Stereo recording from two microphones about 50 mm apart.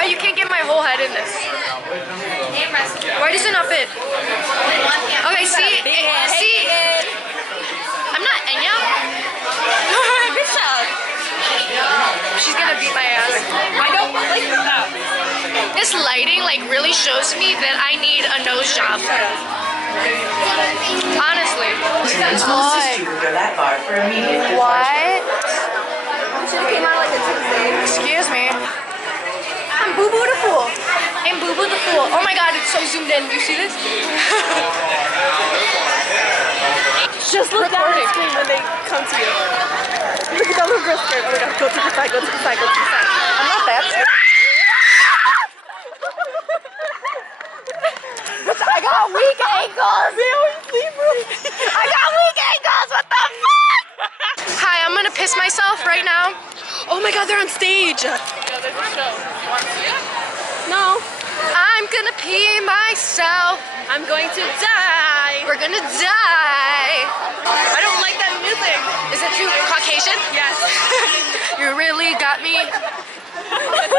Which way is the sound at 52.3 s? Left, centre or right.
Left.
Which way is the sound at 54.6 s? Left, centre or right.
Centre.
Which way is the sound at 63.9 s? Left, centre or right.
Right.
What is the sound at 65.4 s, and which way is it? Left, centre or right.
Music, centre.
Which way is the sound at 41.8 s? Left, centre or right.
Centre.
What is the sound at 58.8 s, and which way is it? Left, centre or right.
A woman's voice, right.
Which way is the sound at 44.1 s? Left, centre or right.
Centre.